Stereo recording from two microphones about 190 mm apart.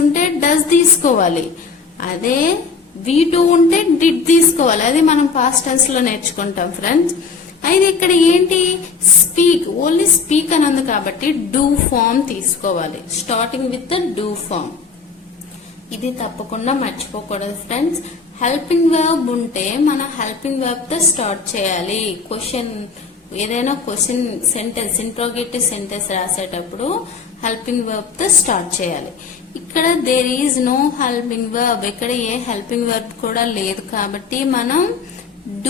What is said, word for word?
ఉంటే డస్ తీసుకోవాలి, అదే వి టూ ఉంటే డిడ్ తీసుకోవాలి. అది మనం పాస్ట్ టెన్స్ లో నేర్చుకుంటాం ఫ్రెండ్స్. అయితే ఇక్కడ ఏంటి, స్పీక్, ఓన్లీ స్పీక్ అని ఉంది కాబట్టి డూ ఫామ్ తీసుకోవాలి, starting with the do form. ఇది తప్పకుండా మర్చిపోకూడదు ఫ్రెండ్స్. హెల్పింగ్ వర్బ్ ఉంటే మనం హెల్పింగ్ వర్బ్ తో స్టార్ట్ చేయాలి. క్వశ్చన్ ఏదైనా క్వశ్చన్ సెంటెన్స్, ఇంట్రోగేటివ్ సెంటెన్స్ రాసేటప్పుడు హెల్పింగ్ వర్బ్ తో స్టార్ట్ చేయాలి. ఇక్కడ there is no helping verb, ఇక్కడ ఏ హెల్పింగ్ వర్బ్ కూడా లేదు కాబట్టి మనం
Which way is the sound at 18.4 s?
35° left (ahead or behind).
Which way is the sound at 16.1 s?
35° left (ahead or behind).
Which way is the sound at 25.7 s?
40° left (ahead or behind).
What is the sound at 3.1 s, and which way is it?
A woman's voice, 35° left (ahead or behind).